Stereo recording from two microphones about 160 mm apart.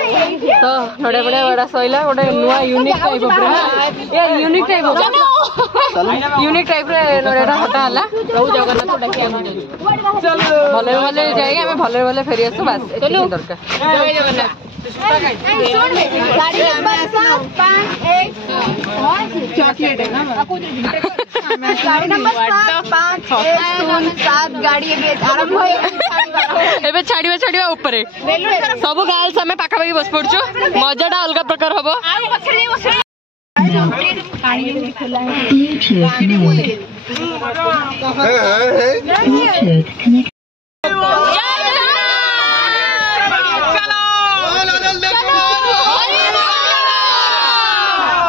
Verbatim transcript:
तो थोड़े बड़े बड़ा सोइला गोटे नुआ यूनिक टाइप ऑफ ये unique type of unique type रे नरेटा हटा हला प्रभु जगन्नाथ डाकी हम चलो भले भले जाएगा हमें भले भले फेरी आसु बस चलो दरकार जय जगन्नाथ गाड़ी नंबर सात पाँच एक चॉकलेट है ना गाड़ी नंबर सात पाँच एक शून्य सात गाड़ी आरंभ हो एबे छाड़िबा छाड़िबा ऊपर सब गर्ल्स हमें पाखा पाखी बस पड़छु मजाटा अलग प्रकार हबो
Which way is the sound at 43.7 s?
Centre (ahead or behind).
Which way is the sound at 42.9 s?
10° right (ahead or behind).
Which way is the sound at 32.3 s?
10° left (ahead or behind).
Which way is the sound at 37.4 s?
15° right (ahead or behind).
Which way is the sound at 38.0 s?
35° right (ahead or behind).